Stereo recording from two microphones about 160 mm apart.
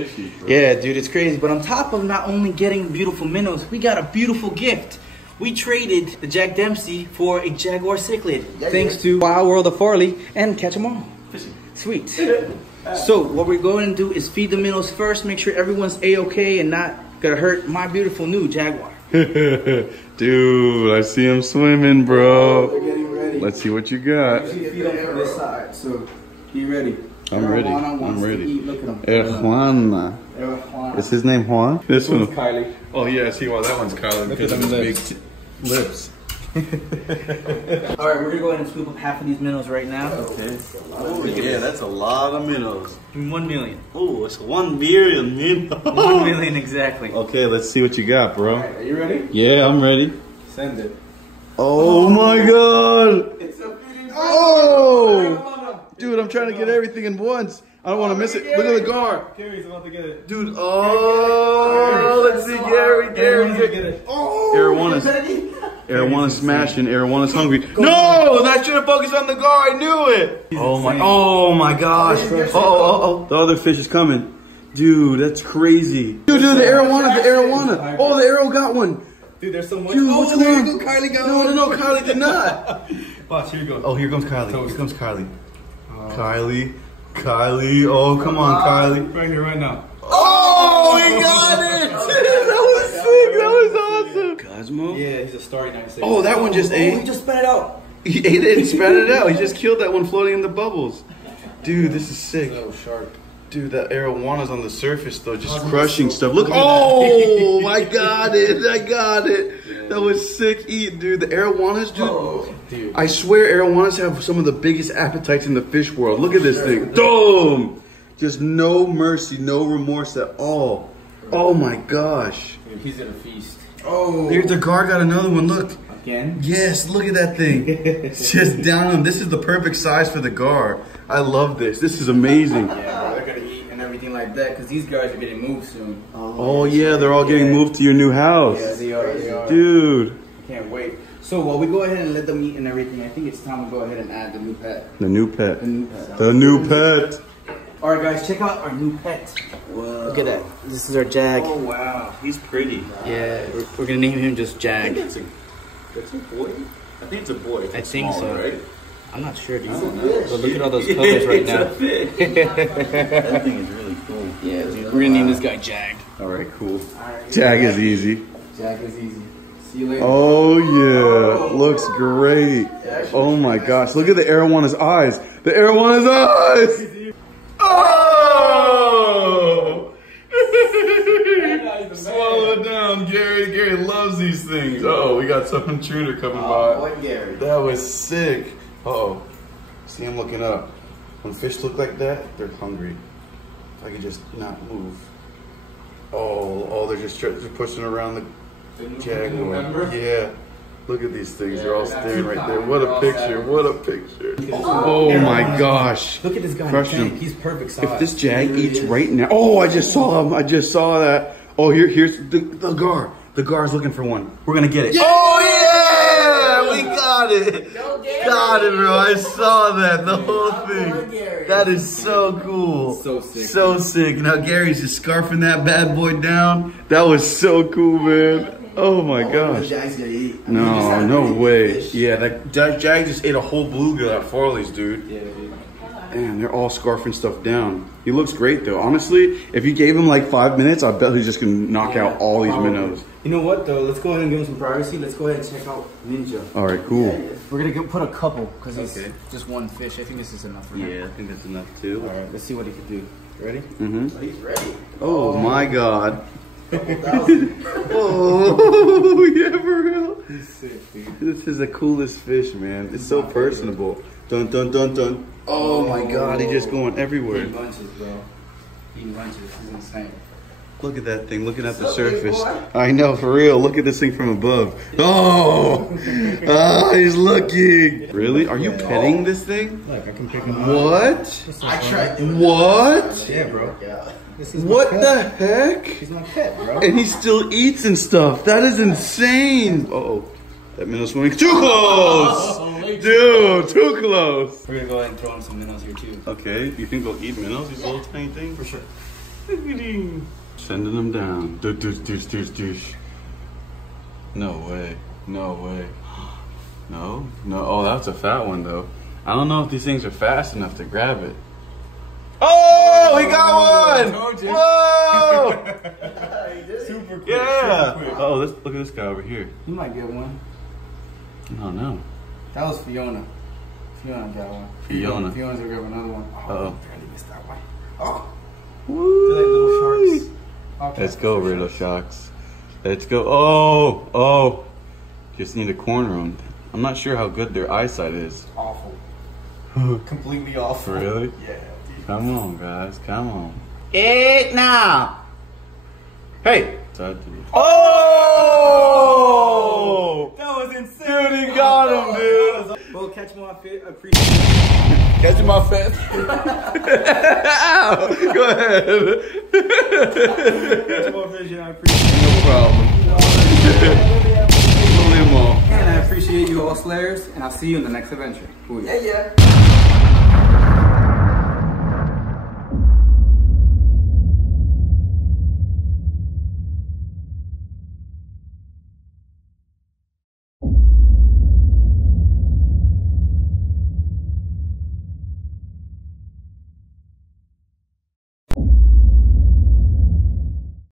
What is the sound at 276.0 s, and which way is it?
A man's voice, 20° right (ahead or behind).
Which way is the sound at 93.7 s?
5° right (ahead or behind).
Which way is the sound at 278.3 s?
10° right (ahead or behind).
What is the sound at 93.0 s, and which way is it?
Whimper, 20° right (ahead or behind).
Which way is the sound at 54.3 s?
15° right (ahead or behind).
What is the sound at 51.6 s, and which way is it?
Mantra, 25° right (ahead or behind).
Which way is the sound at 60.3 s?
10° right (ahead or behind).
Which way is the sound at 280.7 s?
10° right (ahead or behind).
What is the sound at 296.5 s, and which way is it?
Speech, 15° right (ahead or behind).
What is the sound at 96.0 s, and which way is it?
A man's voice, 5° right (ahead or behind).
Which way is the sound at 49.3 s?
35° right (ahead or behind).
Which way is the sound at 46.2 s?
15° right (ahead or behind).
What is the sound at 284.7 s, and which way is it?
Speech, 15° right (ahead or behind).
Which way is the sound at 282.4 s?
10° right (ahead or behind).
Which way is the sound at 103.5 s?
Centre (ahead or behind).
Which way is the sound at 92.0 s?
10° right (ahead or behind).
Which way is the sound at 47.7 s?
20° right (ahead or behind).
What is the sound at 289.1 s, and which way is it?
Speech, centre (ahead or behind).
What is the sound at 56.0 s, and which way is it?
Speech, 5° right (ahead or behind).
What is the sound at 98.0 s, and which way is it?
A man's voice, 5° right (ahead or behind).